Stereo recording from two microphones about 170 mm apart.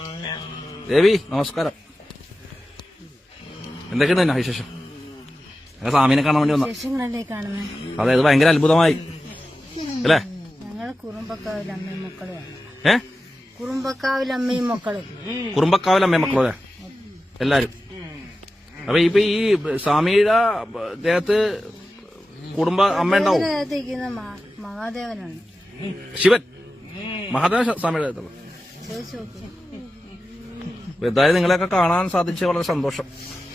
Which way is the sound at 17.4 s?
Centre (ahead or behind).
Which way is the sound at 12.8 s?
Centre (ahead or behind).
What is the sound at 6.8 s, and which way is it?
Speech, 15° right (ahead or behind).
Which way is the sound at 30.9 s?
Centre (ahead or behind).